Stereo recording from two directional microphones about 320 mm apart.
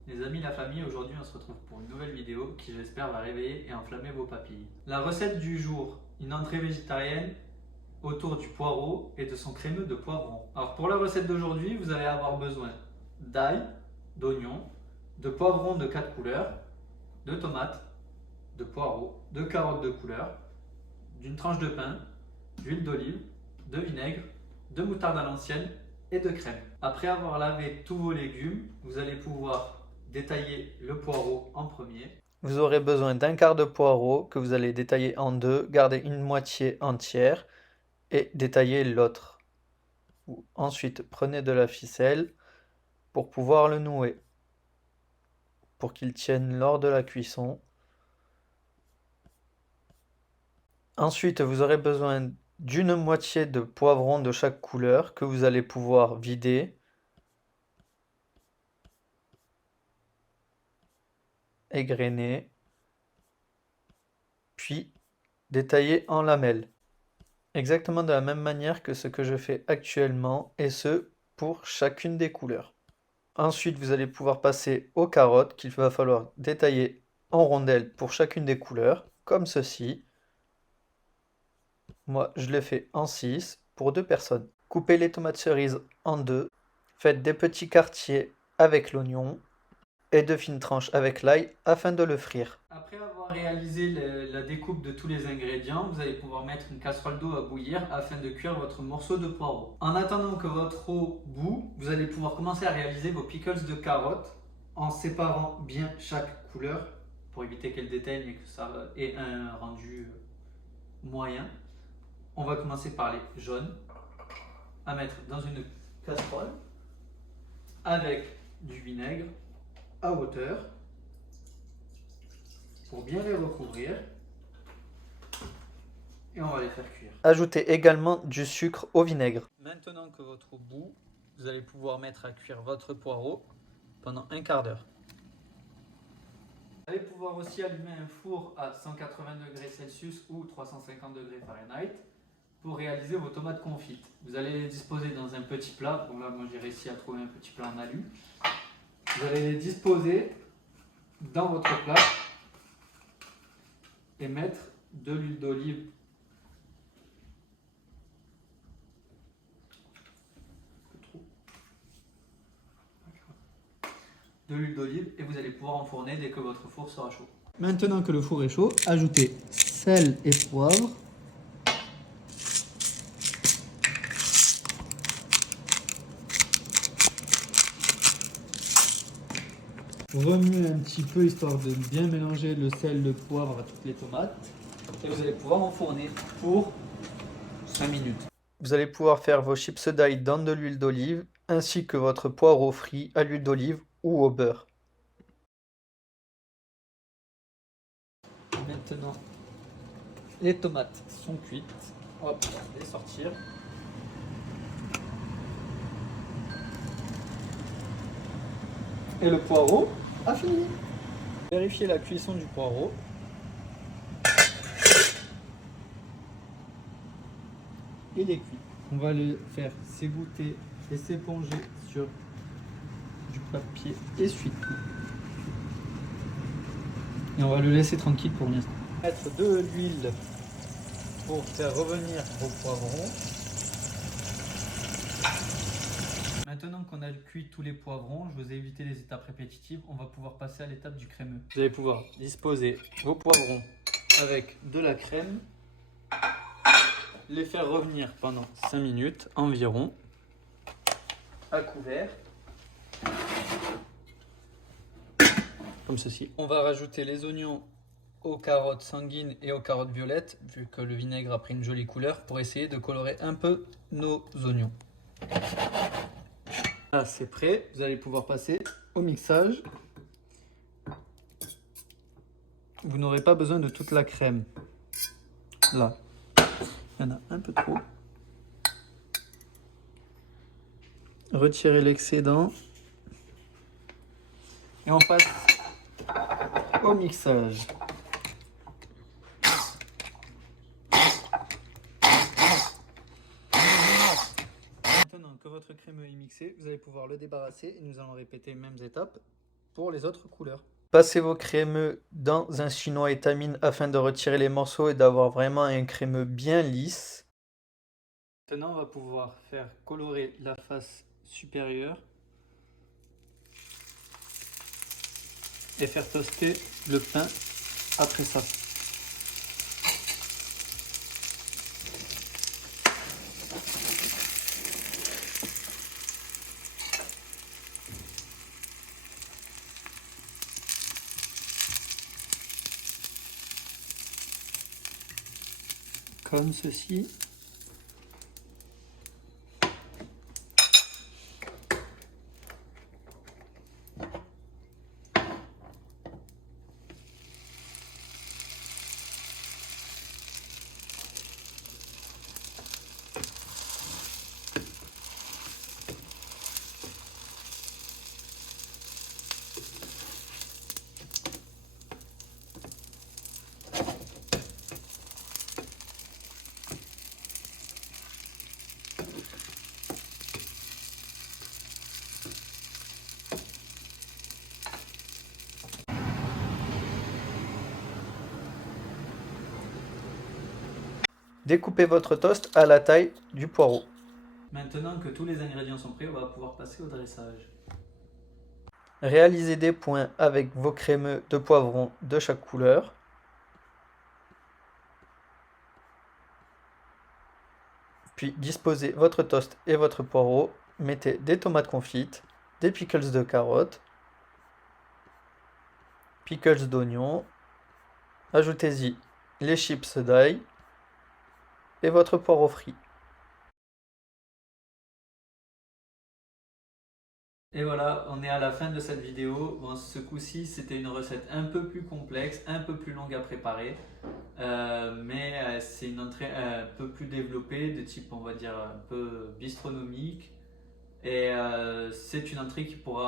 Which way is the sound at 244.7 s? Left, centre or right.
Right.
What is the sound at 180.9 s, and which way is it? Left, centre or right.
Speech, centre.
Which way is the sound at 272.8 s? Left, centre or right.
Right.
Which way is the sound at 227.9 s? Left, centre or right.
Centre.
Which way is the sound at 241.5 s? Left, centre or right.
Right.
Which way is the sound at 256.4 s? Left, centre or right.
Centre.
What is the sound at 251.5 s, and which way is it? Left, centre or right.
Speech, centre.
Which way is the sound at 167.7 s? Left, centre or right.
Centre.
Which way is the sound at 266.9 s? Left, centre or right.
Right.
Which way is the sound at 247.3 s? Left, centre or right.
Centre.